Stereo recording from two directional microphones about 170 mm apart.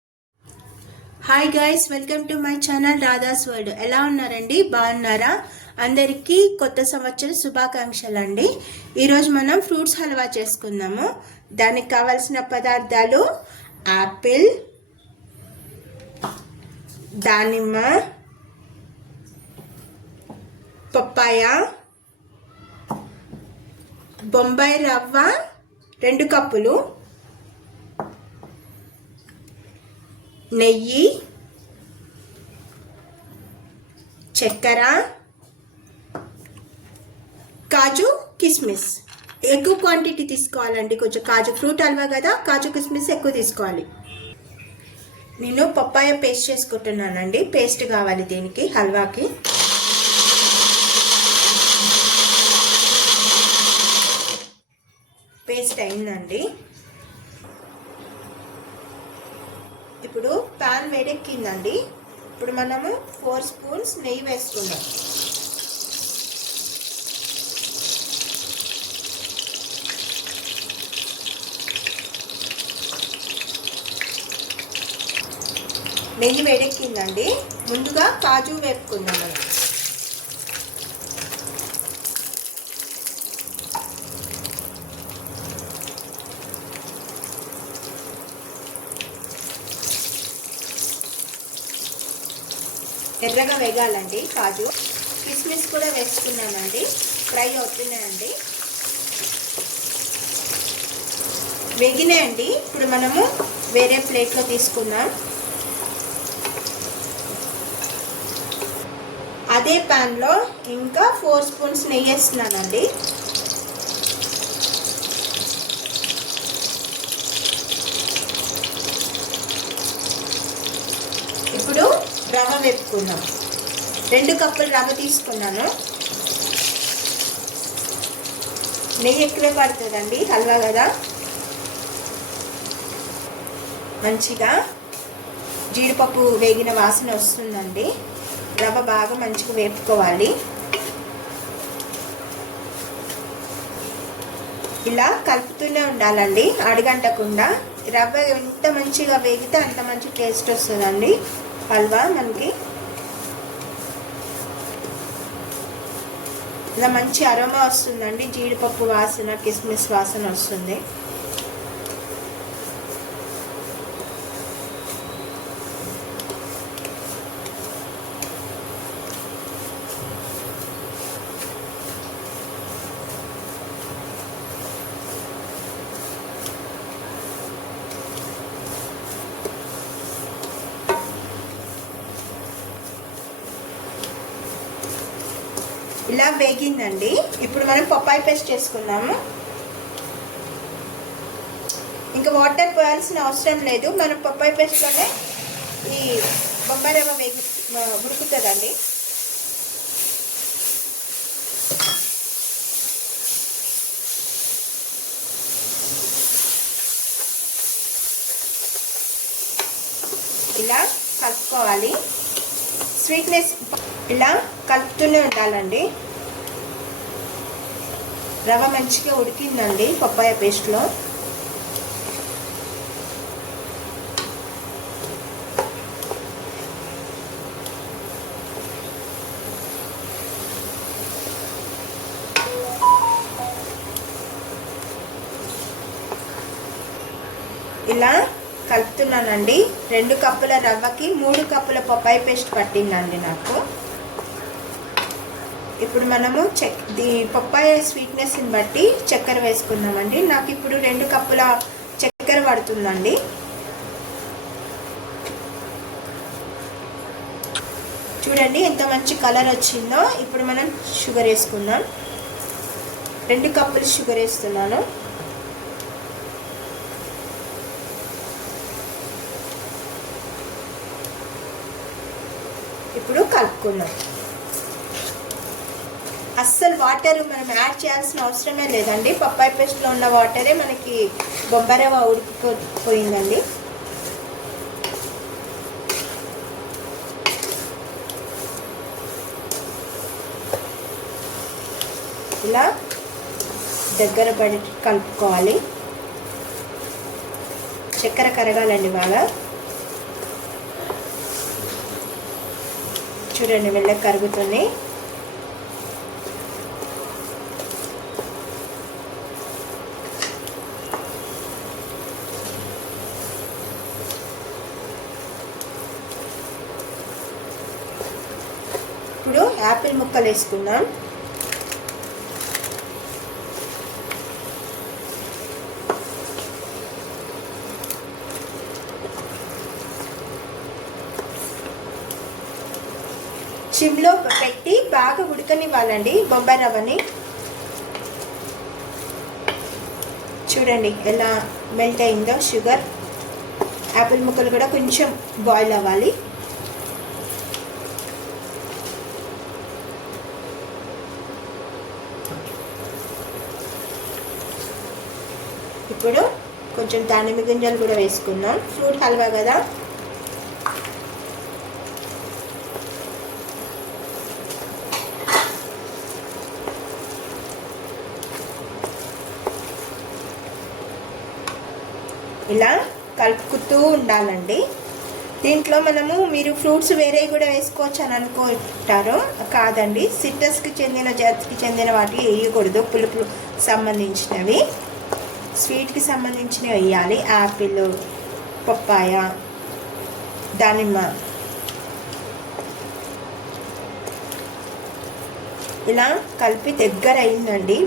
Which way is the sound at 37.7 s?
65° right (ahead or behind).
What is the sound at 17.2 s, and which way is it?
A woman's voice, 60° right (ahead or behind).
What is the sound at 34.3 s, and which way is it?
A woman's voice, 70° right (ahead or behind).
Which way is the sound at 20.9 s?
70° right (ahead or behind).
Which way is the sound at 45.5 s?
60° right (ahead or behind).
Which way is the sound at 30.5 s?
70° right (ahead or behind).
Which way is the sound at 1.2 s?
60° right (ahead or behind).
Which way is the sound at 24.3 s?
65° right (ahead or behind).